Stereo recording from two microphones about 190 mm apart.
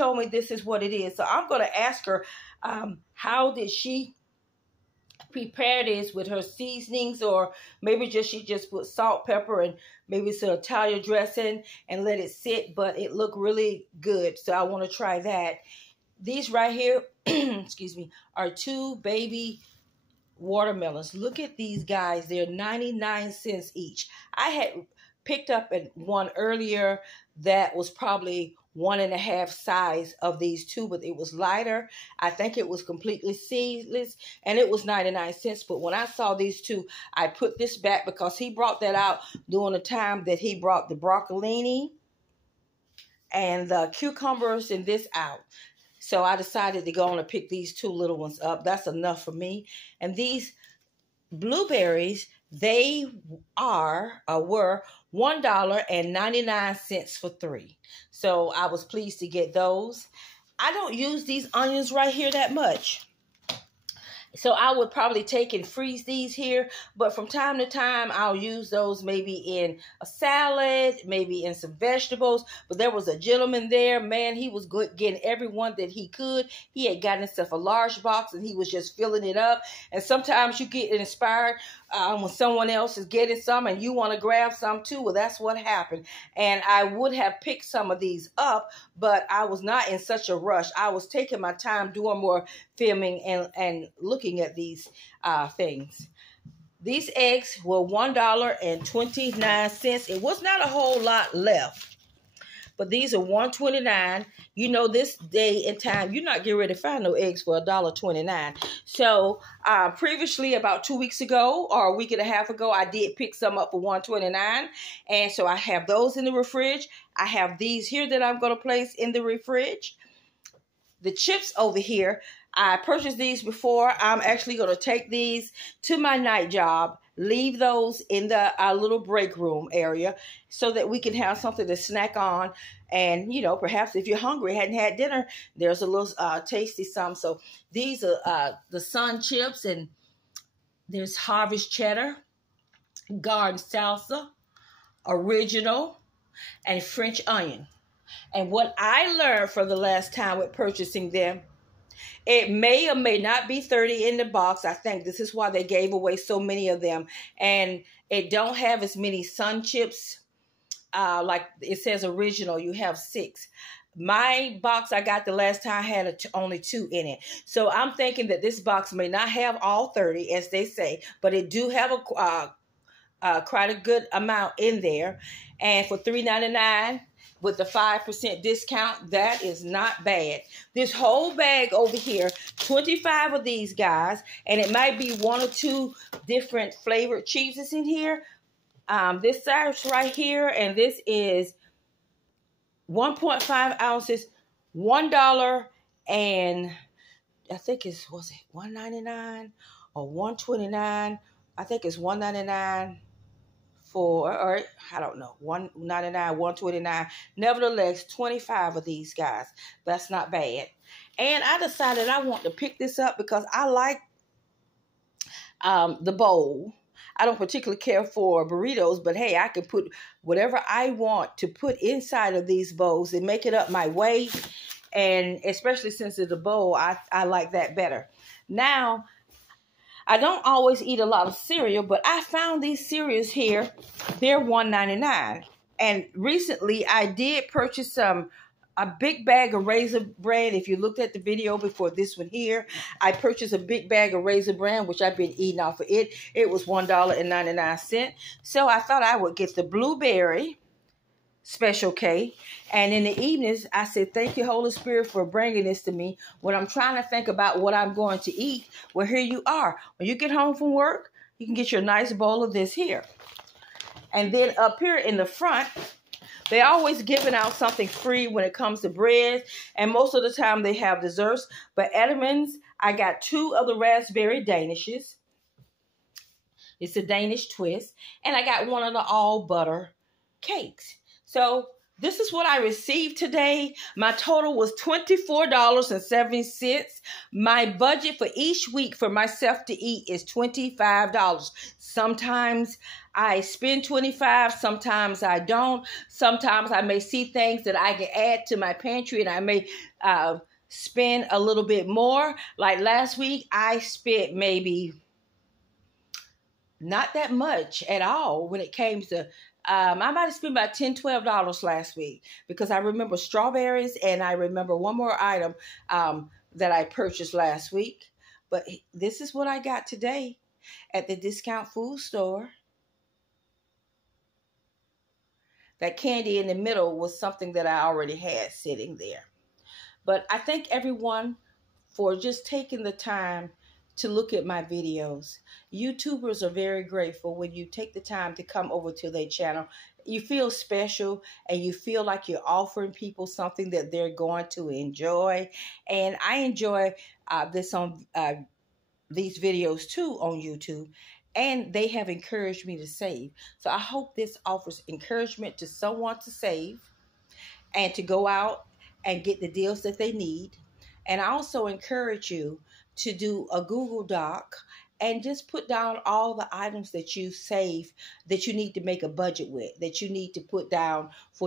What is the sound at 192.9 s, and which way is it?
A man's voice, 10° left (ahead or behind).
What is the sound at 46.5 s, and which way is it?
A woman's voice, centre (ahead or behind).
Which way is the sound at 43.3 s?
15° left (ahead or behind).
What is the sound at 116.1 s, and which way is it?
A woman's voice, centre (ahead or behind).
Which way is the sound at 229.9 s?
10° left (ahead or behind).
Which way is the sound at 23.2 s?
Centre (ahead or behind).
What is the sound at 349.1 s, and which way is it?
A woman's voice, 5° right (ahead or behind).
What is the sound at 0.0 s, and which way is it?
Speech, 10° left (ahead or behind).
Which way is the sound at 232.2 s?
10° left (ahead or behind).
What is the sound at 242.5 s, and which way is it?
Speech, centre (ahead or behind).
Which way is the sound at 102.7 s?
10° left (ahead or behind).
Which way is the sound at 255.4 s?
10° left (ahead or behind).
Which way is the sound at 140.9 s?
20° left (ahead or behind).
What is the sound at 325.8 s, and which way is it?
Speech, 5° right (ahead or behind).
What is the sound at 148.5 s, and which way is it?
A woman's voice, 15° left (ahead or behind).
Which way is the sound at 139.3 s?
20° left (ahead or behind).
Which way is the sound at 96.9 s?
5° left (ahead or behind).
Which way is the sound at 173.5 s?
10° left (ahead or behind).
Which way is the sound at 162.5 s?
10° left (ahead or behind).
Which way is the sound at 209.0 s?
Centre (ahead or behind).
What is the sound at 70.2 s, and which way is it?
A woman's voice, centre (ahead or behind).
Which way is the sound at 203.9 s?
Centre (ahead or behind).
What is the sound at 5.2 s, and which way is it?
Speech, 5° left (ahead or behind).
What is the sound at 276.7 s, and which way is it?
Speech, centre (ahead or behind).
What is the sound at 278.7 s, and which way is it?
Speech, centre (ahead or behind).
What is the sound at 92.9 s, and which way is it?
Speech, 5° left (ahead or behind).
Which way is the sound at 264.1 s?
15° left (ahead or behind).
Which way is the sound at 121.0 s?
Centre (ahead or behind).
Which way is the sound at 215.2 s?
Centre (ahead or behind).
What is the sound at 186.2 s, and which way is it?
A man's voice, 10° left (ahead or behind).